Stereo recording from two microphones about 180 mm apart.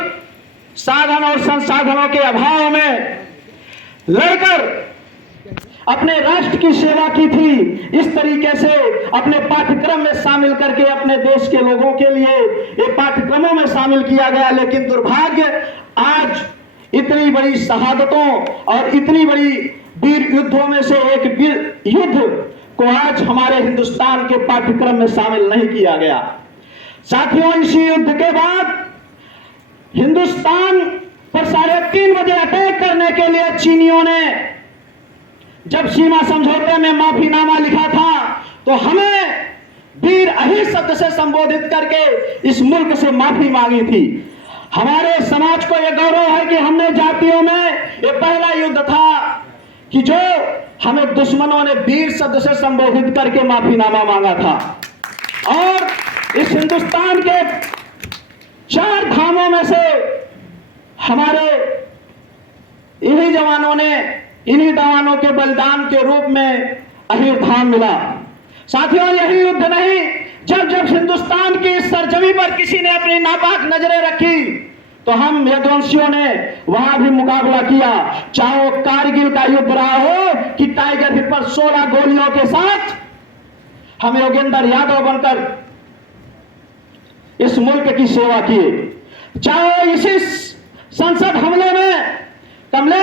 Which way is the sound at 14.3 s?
90° right.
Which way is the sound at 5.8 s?
30° right (ahead or behind).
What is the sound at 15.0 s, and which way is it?
A man's voice, 75° right (ahead or behind).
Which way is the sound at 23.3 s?
35° right (ahead or behind).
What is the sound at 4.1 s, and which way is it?
A man's voice, 40° right (ahead or behind).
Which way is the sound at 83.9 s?
30° right (ahead or behind).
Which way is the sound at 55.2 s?
30° right (ahead or behind).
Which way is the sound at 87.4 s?
30° right (ahead or behind).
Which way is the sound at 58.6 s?
30° right (ahead or behind).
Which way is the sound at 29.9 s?
35° right (ahead or behind).